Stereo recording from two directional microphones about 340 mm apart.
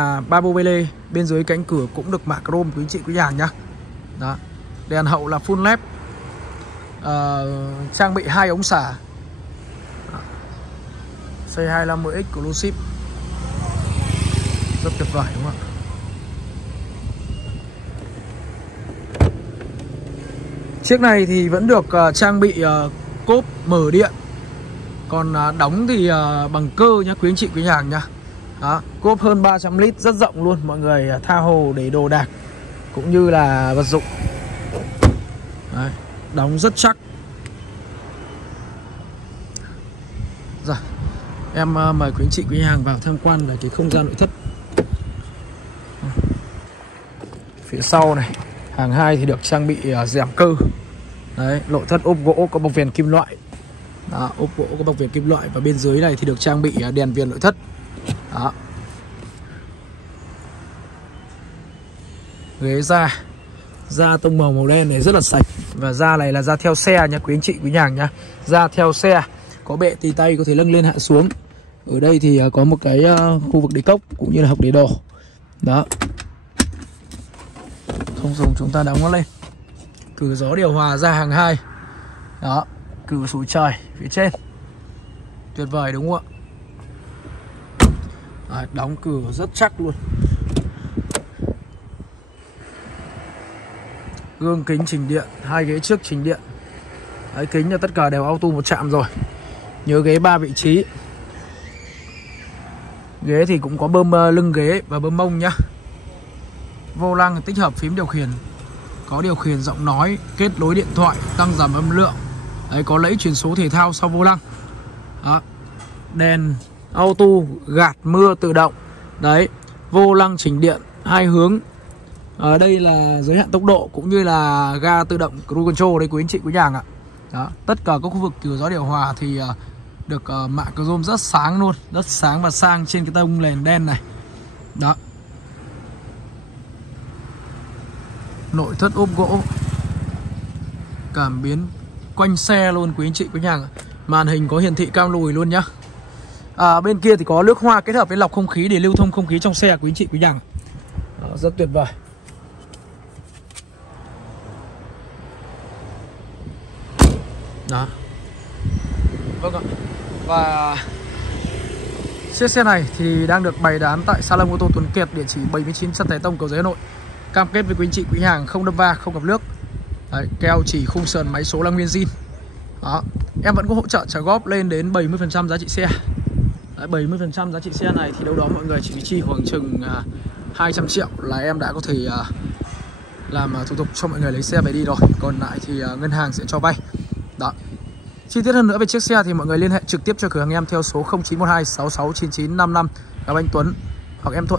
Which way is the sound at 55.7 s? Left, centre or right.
Centre.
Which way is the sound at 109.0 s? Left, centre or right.
Centre.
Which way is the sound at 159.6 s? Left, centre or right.
Centre.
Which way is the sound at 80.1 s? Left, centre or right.
Right.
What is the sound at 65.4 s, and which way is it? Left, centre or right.
Speech, centre.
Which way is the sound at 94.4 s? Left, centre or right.
Centre.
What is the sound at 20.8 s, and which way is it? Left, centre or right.
Speech, centre.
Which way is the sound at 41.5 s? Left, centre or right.
Centre.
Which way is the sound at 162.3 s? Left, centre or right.
Centre.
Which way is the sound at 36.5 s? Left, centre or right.
Centre.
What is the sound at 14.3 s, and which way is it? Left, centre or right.
Vehicle, centre.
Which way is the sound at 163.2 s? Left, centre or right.
Centre.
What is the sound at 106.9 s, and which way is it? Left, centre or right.
A man's voice, centre.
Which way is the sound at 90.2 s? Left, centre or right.
Centre.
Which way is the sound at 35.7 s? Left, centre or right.
Centre.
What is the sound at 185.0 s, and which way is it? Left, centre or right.
Speech, centre.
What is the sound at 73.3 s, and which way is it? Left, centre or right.
Speech, left.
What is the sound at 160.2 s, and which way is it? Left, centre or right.
Speech, centre.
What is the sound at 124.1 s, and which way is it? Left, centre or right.
Speech, centre.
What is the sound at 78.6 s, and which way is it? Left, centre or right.
Speech, centre.